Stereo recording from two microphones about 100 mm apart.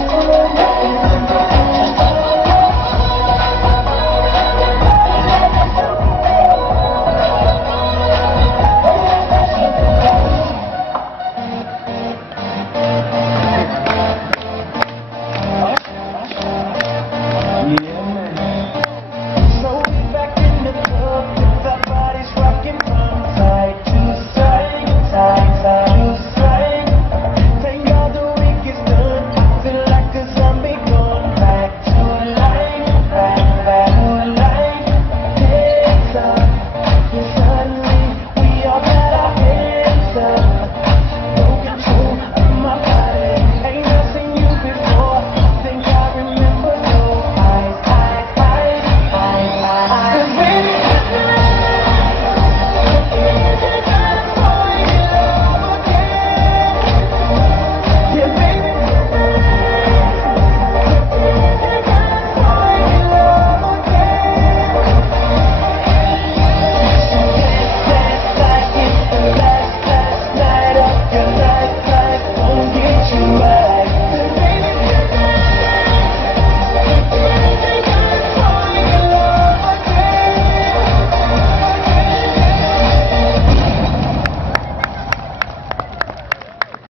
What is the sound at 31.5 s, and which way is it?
Music, 25° right (ahead or behind).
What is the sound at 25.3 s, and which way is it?
Music, 20° right (ahead or behind).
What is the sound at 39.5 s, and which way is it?
Music, 25° right (ahead or behind).